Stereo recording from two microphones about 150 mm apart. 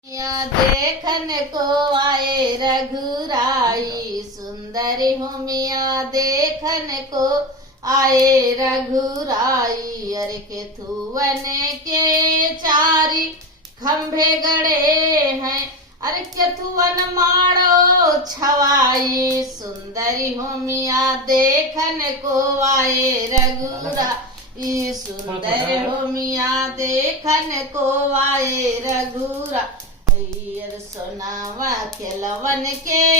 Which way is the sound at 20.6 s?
25° right (ahead or behind).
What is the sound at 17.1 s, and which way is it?
Child singing, 25° right (ahead or behind).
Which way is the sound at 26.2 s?
25° right (ahead or behind).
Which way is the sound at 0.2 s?
20° right (ahead or behind).